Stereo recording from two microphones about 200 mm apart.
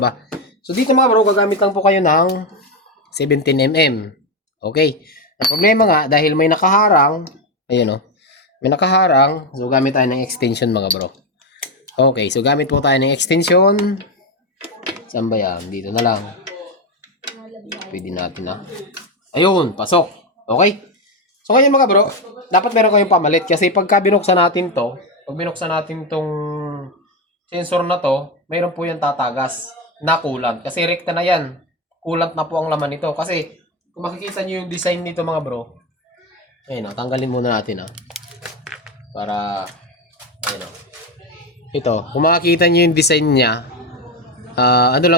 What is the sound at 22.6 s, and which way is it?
Speech, 35° left (ahead or behind).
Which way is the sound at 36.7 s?
20° left (ahead or behind).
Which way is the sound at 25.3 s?
25° right (ahead or behind).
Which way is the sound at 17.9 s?
40° left (ahead or behind).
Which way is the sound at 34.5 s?
10° left (ahead or behind).